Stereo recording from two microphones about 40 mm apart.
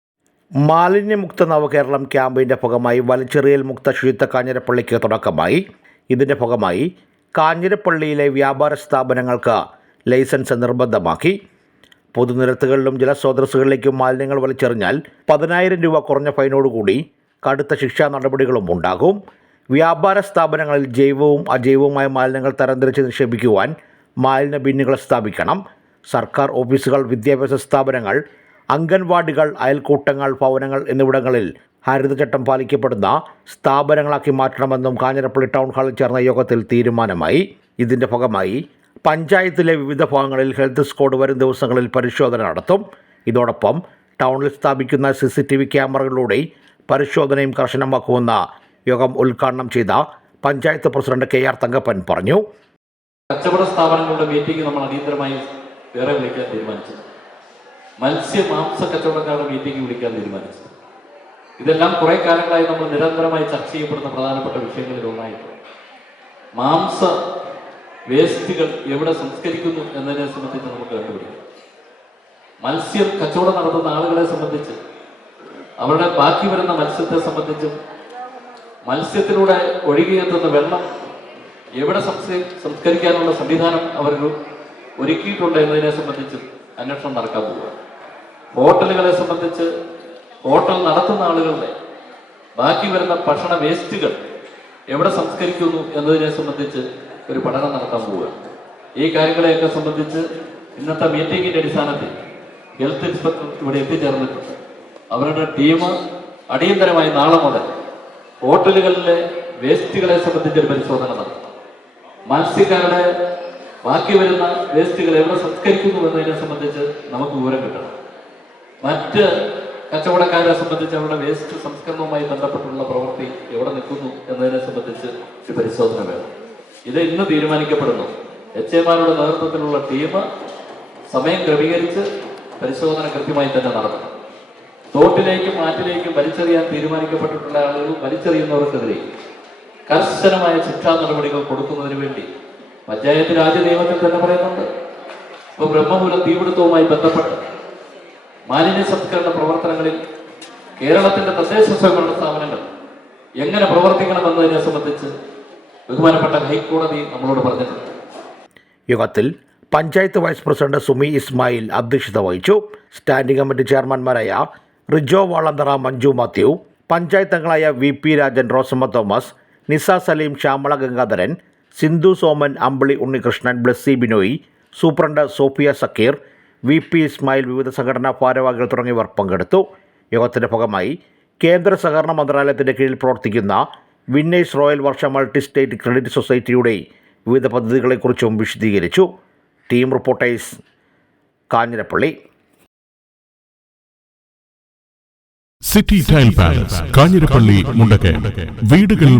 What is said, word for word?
മാലിന്യമുക്ത നവകേരളം ക്യാമ്പയിൻ്റെ ഭാഗമായി വലിച്ചെറിയൽ മുക്ത ശുചിത്വ കാഞ്ഞിരപ്പള്ളിക്ക് തുടക്കമായി. ഇതിൻ്റെ ഭാഗമായി കാഞ്ഞിരപ്പള്ളിയിലെ വ്യാപാര സ്ഥാപനങ്ങൾക്ക് ലൈസൻസ് നിർബന്ധമാക്കി. പൊതുനിരത്തുകളിലും ജലസ്രോതസ്സുകളിലേക്കും മാലിന്യങ്ങൾ വലിച്ചെറിഞ്ഞാൽ പതിനായിരം രൂപ കുറഞ്ഞ ഫൈനോടുകൂടി കടുത്ത ശിക്ഷാ നടപടികളും ഉണ്ടാകും. വ്യാപാര സ്ഥാപനങ്ങളിൽ ജൈവവും അജൈവവുമായ മാലിന്യങ്ങൾ തരംതിരിച്ച് നിക്ഷേപിക്കുവാൻ മാലിന്യ ബിന്നുകൾ സ്ഥാപിക്കണം. സർക്കാർ ഓഫീസുകൾ, വിദ്യാഭ്യാസ സ്ഥാപനങ്ങൾ, അംഗൻവാടികൾ, അയൽക്കൂട്ടങ്ങൾ, ഭവനങ്ങൾ എന്നിവിടങ്ങളിൽ ഹരിതചട്ടം പാലിക്കപ്പെടുന്ന സ്ഥാപനങ്ങളാക്കി മാറ്റണമെന്നും കാഞ്ഞിരപ്പള്ളി ടൗൺ ഹാളിൽ ചേർന്ന യോഗത്തിൽ തീരുമാനമായി. ഇതിൻ്റെ ഭാഗമായി പഞ്ചായത്തിലെ വിവിധ ഭാഗങ്ങളിൽ ഹെൽത്ത് സ്ക്വാഡ് വരും ദിവസങ്ങളിൽ പരിശോധന നടത്തും. ഇതോടൊപ്പം ടൗണിൽ സ്ഥാപിക്കുന്ന സി സി ടി വി ക്യാമറകളിലൂടെ പരിശോധനയും കർശനമാക്കുമെന്ന് യോഗം ഉദ്ഘാടനം ചെയ്ത panchayat president K R Thankappan പറഞ്ഞു. കച്ചവട സ്ഥാപനങ്ങളുടെ മീറ്റിംഗ് നമ്മൾ അടിയന്തരമായി വേറെ വിളിക്കാൻ തീരുമാനിച്ചു. മത്സ്യ മാംസ കച്ചവടക്കാരുടെ മീറ്റിംഗ് വിളിക്കാൻ തീരുമാനിച്ചു. ഇതെല്ലാം കുറെ കാലങ്ങളായി നമ്മൾ നിരന്തരമായി ചർച്ച ചെയ്യപ്പെടുന്ന പ്രധാനപ്പെട്ട വിഷയങ്ങളിൽ ഒന്നായിട്ടുണ്ട്. മാംസ വേസ്റ്റുകൾ എവിടെ സംസ്കരിക്കുന്നു എന്നതിനെ സംബന്ധിച്ച് നമുക്ക് കണ്ടുപിടിക്കാം. മത്സ്യം കച്ചവടം നടത്തുന്ന ആളുകളെ സംബന്ധിച്ച് അവരുടെ ബാക്കി വരുന്ന മത്സ്യത്തെ സംബന്ധിച്ചും മത്സ്യത്തിലൂടെ ഒഴുകിയെത്തുന്ന വെള്ളം എവിടെ സംസ്കരിക്കാനുള്ള സംവിധാനം അവർ ഒരുക്കിയിട്ടുണ്ട് എന്നതിനെ സംബന്ധിച്ചും അന്വേഷണം നടക്കാൻ പോവുക. ഹോട്ടലുകളെ സംബന്ധിച്ച് ഹോട്ടൽ നടത്തുന്ന ആളുകളുടെ ബാക്കി വരുന്ന ഭക്ഷണ വേസ്റ്റുകൾ എവിടെ സംസ്കരിക്കുന്നു എന്നതിനെ സംബന്ധിച്ച് ഒരു പഠനം നടത്താൻ പോവുക. ഈ കാര്യങ്ങളെയൊക്കെ സംബന്ധിച്ച് ഇന്നത്തെ മീറ്റിംഗിൻ്റെ അടിസ്ഥാനത്തിൽ ഹെൽത്ത് ഇൻസ്പെക്ടർ ഇവിടെ എത്തിച്ചേർന്നിട്ടുണ്ട്. അവരുടെ ടീം അടിയന്തരമായി നാളെ മുതൽ ഹോട്ടലുകളിലെ വേസ്റ്റുകളെ സംബന്ധിച്ചൊരു പരിശോധന നടത്തണം. മത്സ്യക്കാരുടെ ബാക്കി വരുന്ന വേസ്റ്റുകൾ എവിടെ സംസ്കരിക്കുന്നു എന്നതിനെ സംബന്ധിച്ച് നമുക്ക് വിവരം കിട്ടണം. മറ്റ് കച്ചവടക്കാരെ സംബന്ധിച്ച് അവരുടെ വേസ്റ്റ് സംസ്കരണവുമായി ബന്ധപ്പെട്ടുള്ള പ്രവൃത്തി എവിടെ നിൽക്കുന്നു എന്നതിനെ സംബന്ധിച്ച് ഒരു പരിശോധന വേണം. ഇത് ഇന്ന് തീരുമാനിക്കപ്പെടുന്നു. എച്ച് എമാരുടെ നേതൃത്വത്തിലുള്ള ടീം സമയം ക്രമീകരിച്ച് പരിശോധന കൃത്യമായി തന്നെ നടത്തണം. തോട്ടിലേക്കും ആറ്റിലേക്കും വലിച്ചെറിയാൻ തീരുമാനിക്കപ്പെട്ടിട്ടുള്ള ആളുകൾ വലിച്ചെറിയുന്നവർക്കെതിരെ കർശനമായ ശിക്ഷാ നടപടികൾ കൊടുക്കുന്നതിന് വേണ്ടി പഞ്ചായത്ത് രാജ് നിയമത്തിൽ തന്നെ പറയുന്നുണ്ട്. ഇപ്പൊ ബ്രഹ്മപുരം തീപിടുത്തവുമായി ബന്ധപ്പെട്ട് മാലിന്യ സംസ്കരണ പ്രവർത്തനങ്ങളിൽ കേരളത്തിന്റെ തദ്ദേശ സ്വയംഭരണ സ്ഥാപനങ്ങൾ എങ്ങനെ പ്രവർത്തിക്കണമെന്നതിനെ സംബന്ധിച്ച് ബഹുമാനപ്പെട്ട ഹൈക്കോടതി നമ്മളോട് പറഞ്ഞിട്ടുണ്ട്. യോഗത്തിൽ പഞ്ചായത്ത് വൈസ് പ്രസിഡന്റ് സുമി ഇസ്മായിൽ അധ്യക്ഷത വഹിച്ചു. സ്റ്റാൻഡിംഗ് കമ്മിറ്റി ചെയർമാൻമാരായ റിജോ വാളന്തറ, മഞ്ജു മാത്യു, പഞ്ചായത്ത് അംഗങ്ങളായ V P Rajan, Rosamma Thomas, നിസ സലീം, ശ്യാമള ഗംഗാധരൻ, സിന്ധു സോമൻ, അമ്പിളി Unnikrishnan, Blessy Binoy, superintendent Sophia Zakir, V P Ismail, വിവിധ സംഘടനാ ഭാരവാഹികൾ തുടങ്ങിയവർ പങ്കെടുത്തു. യോഗത്തിൻ്റെ ഭാഗമായി കേന്ദ്ര സഹകരണ മന്ത്രാലയത്തിൻ്റെ കീഴിൽ പ്രവർത്തിക്കുന്ന വിന്നേഴ്സ് റോയൽ വർഷ മൾട്ടി സ്റ്റേറ്റ് ക്രെഡിറ്റ് സൊസൈറ്റിയുടെ വിവിധ പദ്ധതികളെക്കുറിച്ചും വിശദീകരിച്ചു. Team reporters, Kanjirappally. City tile palace, Kanjirappally, Mundakayam. വീടുകൾ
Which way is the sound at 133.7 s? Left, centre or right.
Right.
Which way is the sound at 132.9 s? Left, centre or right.
Centre.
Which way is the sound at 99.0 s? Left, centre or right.
Centre.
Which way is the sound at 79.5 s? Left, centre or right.
Centre.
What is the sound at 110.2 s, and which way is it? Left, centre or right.
A man's voice, centre.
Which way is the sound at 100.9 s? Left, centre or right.
Right.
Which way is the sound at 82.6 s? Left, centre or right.
Right.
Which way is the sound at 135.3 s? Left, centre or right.
Centre.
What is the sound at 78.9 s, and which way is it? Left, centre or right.
A man's voice, right.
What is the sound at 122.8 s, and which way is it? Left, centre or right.
Speech, right.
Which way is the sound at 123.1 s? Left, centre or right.
Right.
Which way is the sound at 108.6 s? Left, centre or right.
Right.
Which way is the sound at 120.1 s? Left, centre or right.
Centre.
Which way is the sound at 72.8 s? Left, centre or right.
Centre.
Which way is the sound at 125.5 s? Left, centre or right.
Centre.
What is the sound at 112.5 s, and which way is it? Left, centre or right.
A man's voice, centre.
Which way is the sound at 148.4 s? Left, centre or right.
Centre.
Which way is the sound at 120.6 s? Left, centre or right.
Right.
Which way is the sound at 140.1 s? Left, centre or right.
Centre.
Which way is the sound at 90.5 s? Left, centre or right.
Centre.